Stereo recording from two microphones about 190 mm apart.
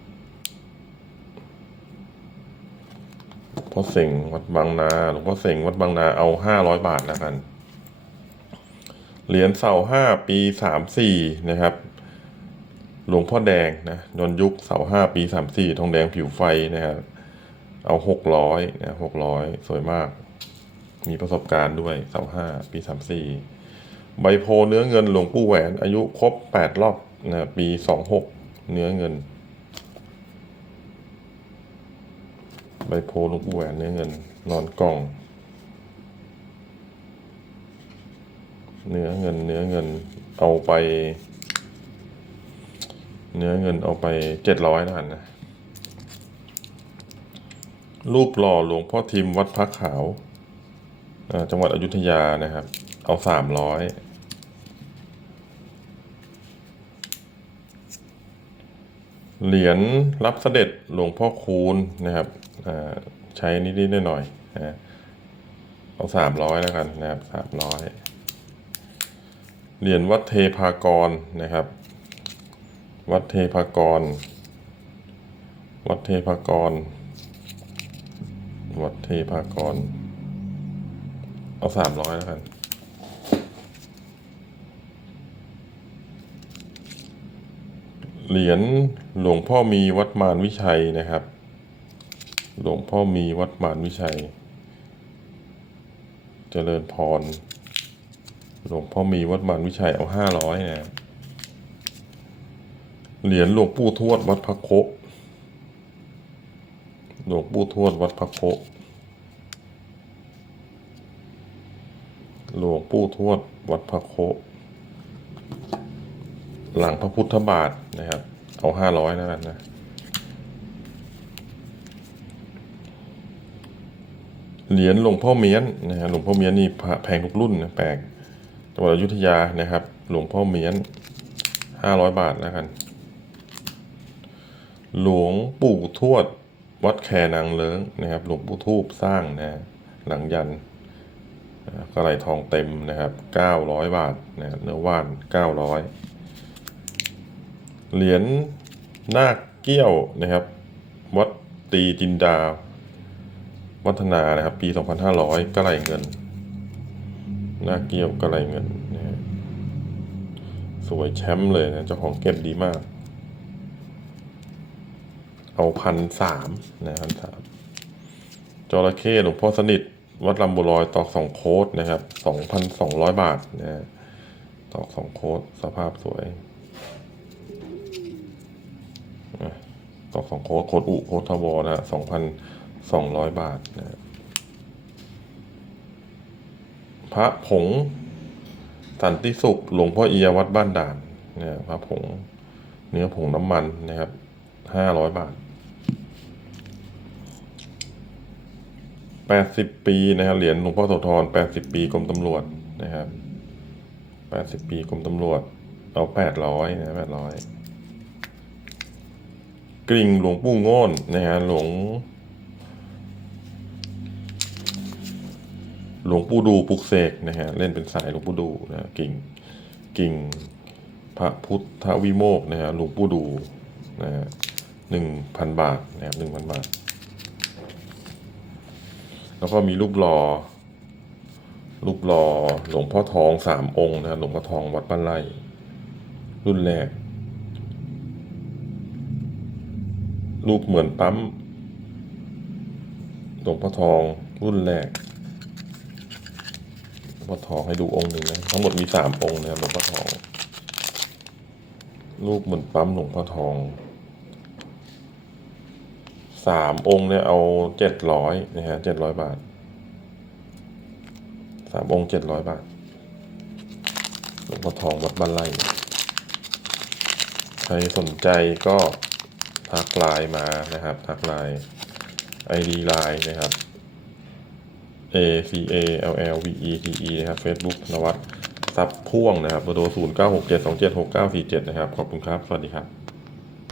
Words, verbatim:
พ่อเสงวัดบางนาหลวงพ่อเสงวัดบางนาเอาห้าร้อยบาทแล้วกันเหรียญเสาห้าปีสามสี่นะครับหลวงพ่อแดงนะย้อนยุคเสาห้าปีสามสี่ทองแดงผิวไฟนะครับเอาหกร้อยนะหกร้อยสวยมากมีประสบการณ์ด้วยเสาห้าปีสามสี่ใบโพเนื้อเงินหลวงปู่แหวนอายุครบแปดรอบนะปีสองหกเนื้อเงินใบโพหลวงปู่แหวนเนื้อเงินนอนกล่องเนื้อเงินเนื้อเงินเอาไปเนื้อเงินเอาไปเจ็ดร้อยแล้วกันนะรูปหล่อหลวงพ่อทิมวัดพระขาวจังหวัดอยุธยานะครับเอาสามร้อยเหรียญรับเสด็จหลวงพ่อคูณนะครับใช้นิดๆหน่อยๆนะเอาสามร้อยแล้วกันนะครับสามร้อยเหรียญวัดเทพากรนะครับวัดเทพากรวัดเทพากรวัดเทพากรเอาสามร้อยแล้วกันเหรียญหลวงพ่อมีวัดมารวิชัยนะครับหลวงพ่อมีวัดมารวิชัยเจริญพรหลวงพ่อมีวัดมารวิชัยเอาห้าร้อยนะเหรียญหลวงปู่ทวดวัดพระโคหลวงปู่ทวดวัดพระโคหลวงปู่ทวดวัดพระโคหลังพระพุทธบาทนะครับเอาห้าร้อยแล้วกันนะเหรียญหลวงพ่อเมียนนะฮะหลวงพ่อเมียนนี่แพงทุกรุ่นนะแปลกจังหวัดอยุธยานะครับหลวงพ่อเมียนห้าร้อยบาทแล้วกันหลวงปู่ทวดวัดแคนางเลิ้งนะครับหลวงปู่ทูบสร้างนะหลังยันกระไหลทองเต็มนะครับเก้าร้อยบาทนะเนื้อว่านเก้าร้อยเหรียญนาคเกี้ยวนะครับวัดตีจินดาวัฒนานะครับปีสองพันห้าร้อยกระไหลเงินนาคเกี้ยวกระไหลเงินนะสวยแชมป์เลยนะเจ้าของเก็บดีมากเอาพันสามนะพันสามจระเข้หลวงพ่อสนิทวัดลำบัวลอยตอกสองโคตรนะครับสองพันสองร้อยบาทนะตอกสองโคตรสภาพสวยตอกสองโคตรโคตรอุโคตรทวนะสองพันสองร้อยบาทนะพระผงสันติสุขหลวงพ่อเอียวัดบ้านด่านนะพระผงเนื้อผงน้ำมันนะครับห้าร้อยบาทแปดสิบปีนะครับเหรียญหลวงพ่อโสธรแปดสิบปีกรมตำรวจนะครับแปดสิบปีกรมตำรวจเอาแปดร้อยนะแปดร้อยกริ่งหลวงปู่โง่นนะฮะหลวงหลวงปู่ดูปลุกเสกนะฮะเล่นเป็นสายหลวงปู่ดูนะกิ่งกิ่งพระพุทธวิโมกข์นะฮะหลวงปู่ดูนะฮะหนึ่งพันบาทนะครับหนึ่งพันบาทแล้วก็มีรูปหล่อรูปหล่อหลวงพ่อทองสามองค์นะหลวงพ่อทองวัดบ้านไร่รุ่นแรกรูปเหมือนปั๊มหลวงพ่อทองรุ่นแรกหลวงพ่อทองให้ดูองค์หนึ่งนะทั้งหมดมีสามองค์นะหลวงพ่อทองรูปเหมือนปั๊มหลวงพ่อทองสามองค์เนี่ยเอาเจ็ดร้อยนะฮะเจ็ดร้อยบาทสามองค์เจ็ดร้อยบาทหลวงพ่อทองวัดบ้านไร่ใครสนใจก็ทักไลน์มานะครับทักไลน์ ไอ ดี ไลน์นะครับ A C A L L V E T E นะครับ Facebook นวัดทรัพย์พ่วงนะครับเบอร์โทรศูนย์ เก้า หก เจ็ด สอง เจ็ด หก เก้า สี่ เจ็ดนะครับขอบคุณครับสวัสดีครับ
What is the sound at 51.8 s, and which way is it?
Speech, 5° right (ahead or behind).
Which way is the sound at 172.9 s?
5° right (ahead or behind).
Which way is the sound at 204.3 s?
10° right (ahead or behind).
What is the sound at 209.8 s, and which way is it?
Speech, 10° right (ahead or behind).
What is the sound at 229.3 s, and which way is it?
Speech, 10° right (ahead or behind).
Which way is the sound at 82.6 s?
15° left (ahead or behind).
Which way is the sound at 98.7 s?
5° right (ahead or behind).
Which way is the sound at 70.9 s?
5° right (ahead or behind).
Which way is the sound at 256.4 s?
10° right (ahead or behind).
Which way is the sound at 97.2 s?
15° left (ahead or behind).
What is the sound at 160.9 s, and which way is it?
Speech, 10° right (ahead or behind).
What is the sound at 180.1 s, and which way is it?
Speech, 5° right (ahead or behind).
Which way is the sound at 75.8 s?
5° right (ahead or behind).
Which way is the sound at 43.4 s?
5° right (ahead or behind).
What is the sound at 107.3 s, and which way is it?
Speech, 10° right (ahead or behind).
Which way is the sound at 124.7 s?
5° right (ahead or behind).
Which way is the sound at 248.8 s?
10° right (ahead or behind).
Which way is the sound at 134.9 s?
5° right (ahead or behind).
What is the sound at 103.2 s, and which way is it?
Speech, 5° right (ahead or behind).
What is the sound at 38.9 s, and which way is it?
Speech, 15° right (ahead or behind).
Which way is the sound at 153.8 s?
5° right (ahead or behind).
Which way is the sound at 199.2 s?
10° right (ahead or behind).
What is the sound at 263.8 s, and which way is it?
Crumpling, 5° left (ahead or behind).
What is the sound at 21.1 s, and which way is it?
Speech, 5° right (ahead or behind).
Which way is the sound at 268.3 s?
15° right (ahead or behind).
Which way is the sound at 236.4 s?
10° right (ahead or behind).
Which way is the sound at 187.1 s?
10° right (ahead or behind).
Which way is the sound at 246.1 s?
10° left (ahead or behind).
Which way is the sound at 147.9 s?
10° right (ahead or behind).